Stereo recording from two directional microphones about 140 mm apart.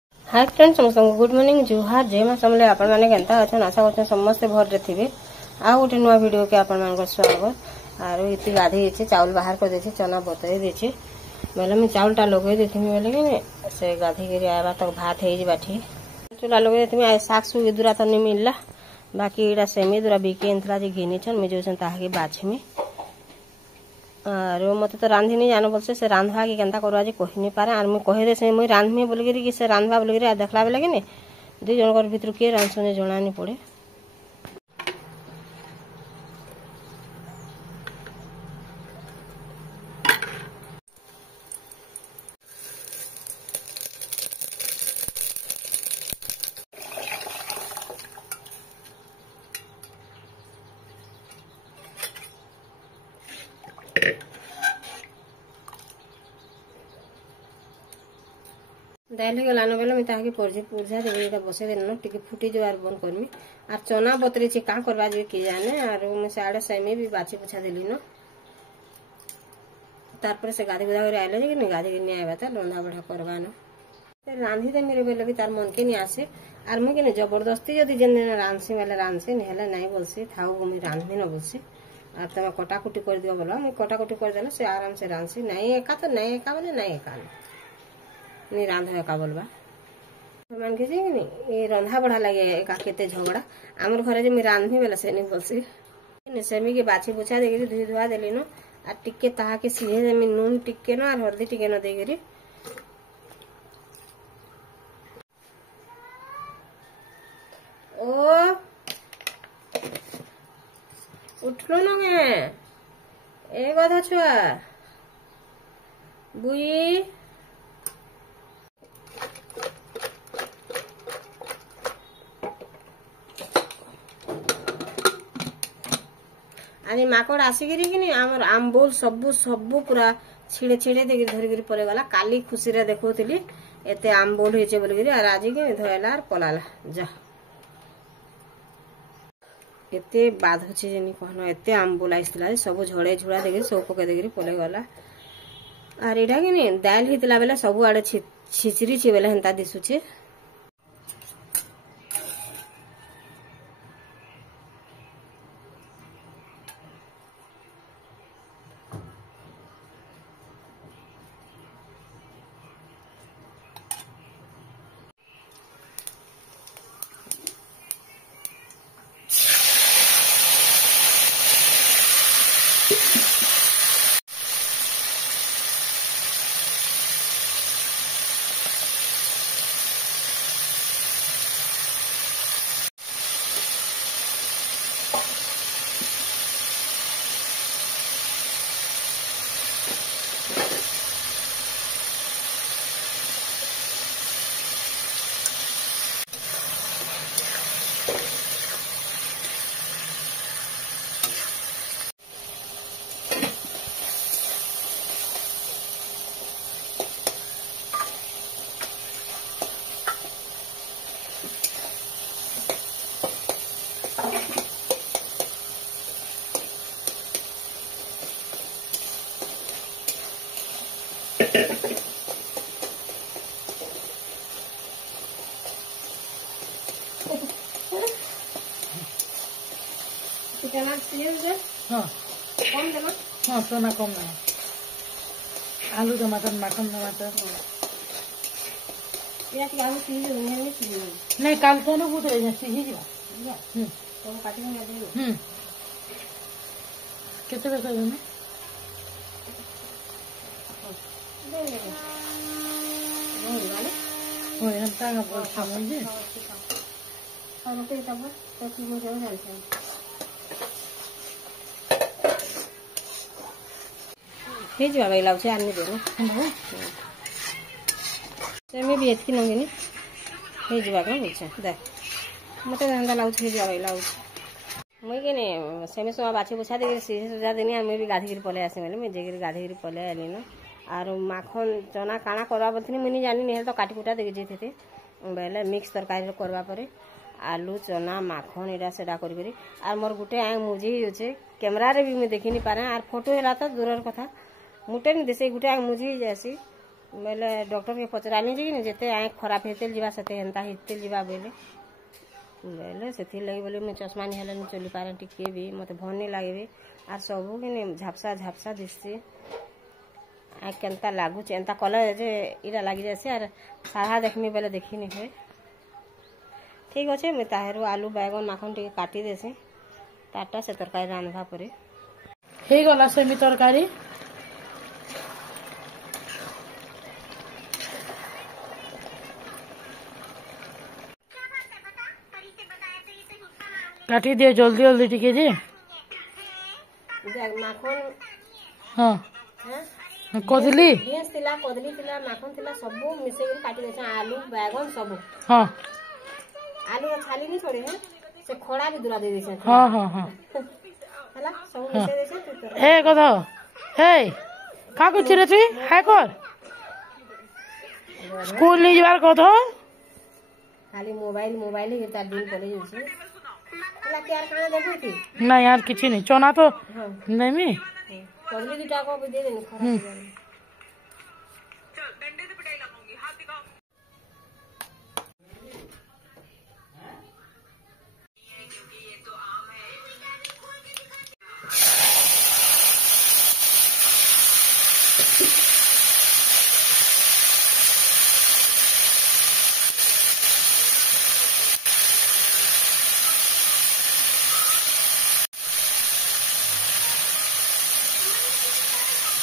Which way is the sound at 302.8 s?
10° left (ahead or behind).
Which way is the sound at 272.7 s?
5° left (ahead or behind).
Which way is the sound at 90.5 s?
90° right.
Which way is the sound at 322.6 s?
90° right.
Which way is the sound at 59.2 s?
90° right.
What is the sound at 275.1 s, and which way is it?
A woman's voice, 15° left (ahead or behind).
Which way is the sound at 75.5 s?
90° right.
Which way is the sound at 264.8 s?
10° left (ahead or behind).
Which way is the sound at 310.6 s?
10° left (ahead or behind).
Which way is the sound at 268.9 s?
10° left (ahead or behind).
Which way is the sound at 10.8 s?
5° left (ahead or behind).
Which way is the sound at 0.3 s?
5° left (ahead or behind).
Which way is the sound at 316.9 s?
15° left (ahead or behind).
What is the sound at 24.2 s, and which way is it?
Speech, centre (ahead or behind).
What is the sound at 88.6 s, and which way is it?
Speech, 90° right.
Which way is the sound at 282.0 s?
15° left (ahead or behind).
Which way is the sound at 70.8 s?
90° right.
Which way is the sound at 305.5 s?
10° left (ahead or behind).